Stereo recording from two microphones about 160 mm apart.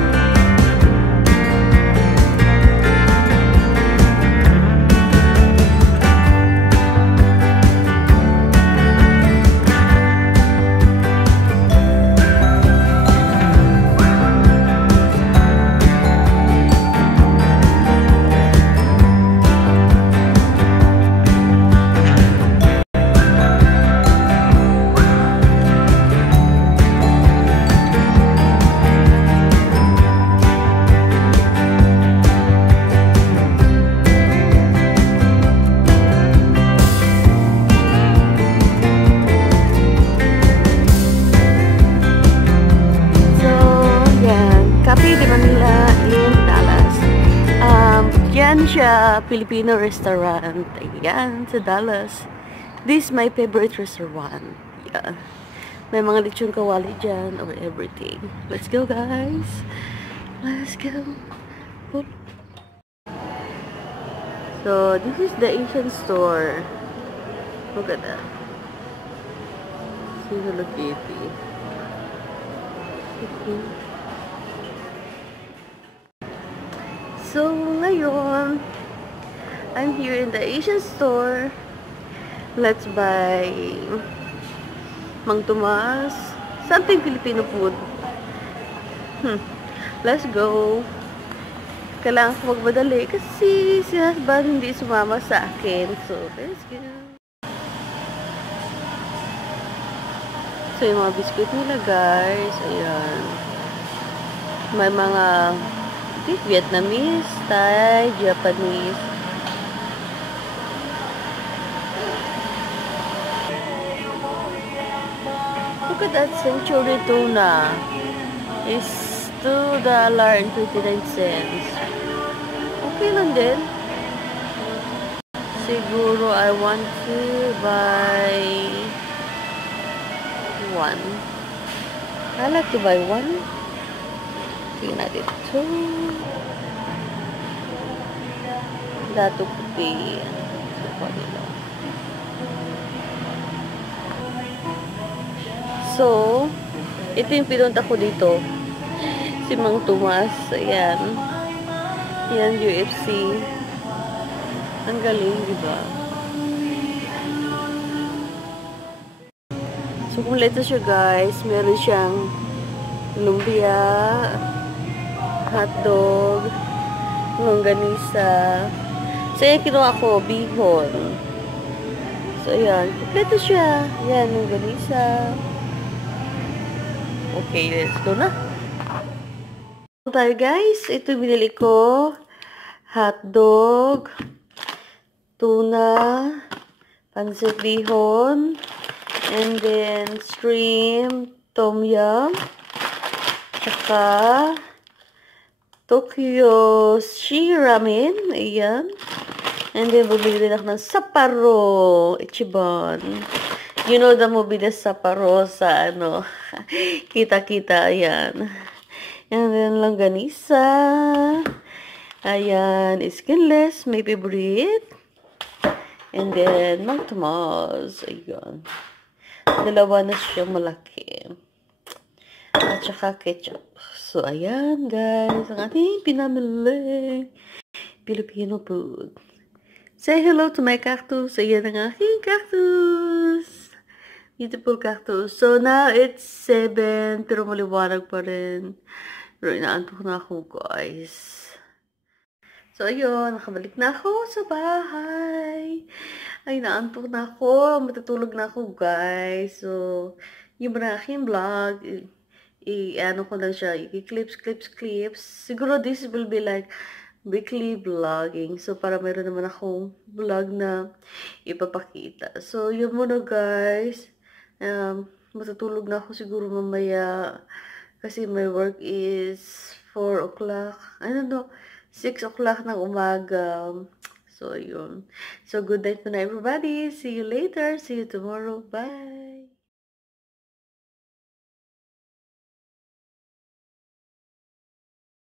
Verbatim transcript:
Siya, Filipino restaurant. Ayan, sa Dallas. This is my favorite restaurant. Yeah. May mga lechon kawali dyan or everything. Let's go, guys. Let's go. So, this is the Asian store. Look at that. See Hello Kitty. Okay. So, ngayon, I'm here in the Asian store. Let's buy Mang Tomas. Something Filipino food. Hmm. Let's go. Kailangan ko magmadali kasi si husband hindi sumama sa akin. So, let's go. So, yung mga biscuit nila, guys. Ayan. May mga Vietnamese, Thai, Japanese. Look at that century tuna. It's two dollars and fifty-nine cents. Okay lang din. Siguro I want to buy one. I like to buy one. Tingnan natin ito. Dato puti. So, ito yung pinunta ko dito. Si Mang Tomas. Ayan. Ayan, U F C. Ang galing, diba? So, kumpleto siya, guys. Meron siyang lumpia, hotdog, longganisa. So, yan kinuha ko, bihon. So, ayan. Kompleto siya. Ayan, longganisa. Okay, let's go na. So, tayo guys. Ito binili ko. Hotdog, tuna, pancit bihon, and then shrimp, tom yum, saka Tokyo Shi Ramen. Ayan. And then, bumili din ako ng Sapporo Ichiban. You know the movie the Sapporo sa ano, kita-kita. Ayan. And then, longganisa. Ayan. Skinless. My favorite. And then, Mang Tomas. Ayan. Dalawa na siyang malaki. At saka ketchup. So, ayan guys, ang ating pinamili Filipino food. Say hello to my cactus. Ayan ang aking cactus. Beautiful cactus. So, now it's seven, pero maliwanag pa rin. Pero inaantok na ako, guys. So, ayun, nakabalik na ako sa bahay. Ay, naantok na ako. Matutulog na ako, guys. So, yung mga aking vlog, i-ano ko lang siya, i-clips, clips, clips. Siguro this will be like weekly vlogging. So, para meron naman akong vlog na ipapakita. So, yun muna guys. Um, matutulog na ako siguro mamaya. Kasi my work is four o'clock. I don't know, six o'clock ng umaga. So, yun. So, good night to everybody. See you later. See you tomorrow. Bye.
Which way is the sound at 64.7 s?
5° right (ahead or behind).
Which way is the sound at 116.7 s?
20° right (ahead or behind).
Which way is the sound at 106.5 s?
10° right (ahead or behind).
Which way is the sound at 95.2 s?
5° right (ahead or behind).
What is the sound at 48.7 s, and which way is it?
A woman's voice, 30° right (ahead or behind).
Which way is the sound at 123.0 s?
15° right (ahead or behind).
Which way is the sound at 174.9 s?
25° right (ahead or behind).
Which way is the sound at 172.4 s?
10° right (ahead or behind).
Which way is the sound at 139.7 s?
15° right (ahead or behind).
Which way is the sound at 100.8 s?
35° right (ahead or behind).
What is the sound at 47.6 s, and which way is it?
Music, 30° right (ahead or behind).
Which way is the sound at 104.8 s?
35° right (ahead or behind).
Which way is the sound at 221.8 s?
5° right (ahead or behind).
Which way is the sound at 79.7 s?
Centre (ahead or behind).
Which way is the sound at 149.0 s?
5° right (ahead or behind).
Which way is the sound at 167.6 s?
10° right (ahead or behind).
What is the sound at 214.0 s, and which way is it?
Speech, 10° right (ahead or behind).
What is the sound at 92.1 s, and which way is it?
Speech, 5° right (ahead or behind).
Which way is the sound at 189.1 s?
5° right (ahead or behind).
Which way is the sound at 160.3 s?
15° right (ahead or behind).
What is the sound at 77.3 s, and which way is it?
Speech, 5° right (ahead or behind).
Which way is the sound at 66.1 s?
Centre (ahead or behind).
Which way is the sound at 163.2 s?
30° right (ahead or behind).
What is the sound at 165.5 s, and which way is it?
Speech, 35° right (ahead or behind).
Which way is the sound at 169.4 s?
10° right (ahead or behind).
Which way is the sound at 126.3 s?
15° right (ahead or behind).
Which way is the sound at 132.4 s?
5° right (ahead or behind).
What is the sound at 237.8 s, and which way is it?
Speech, 5° right (ahead or behind).